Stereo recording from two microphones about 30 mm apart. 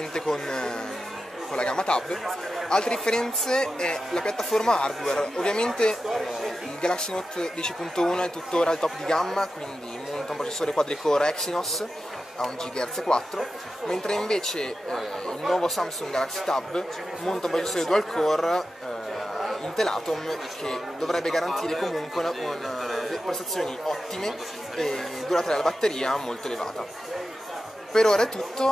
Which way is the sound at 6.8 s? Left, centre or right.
Left.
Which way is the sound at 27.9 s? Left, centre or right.
Left.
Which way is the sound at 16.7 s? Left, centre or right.
Left.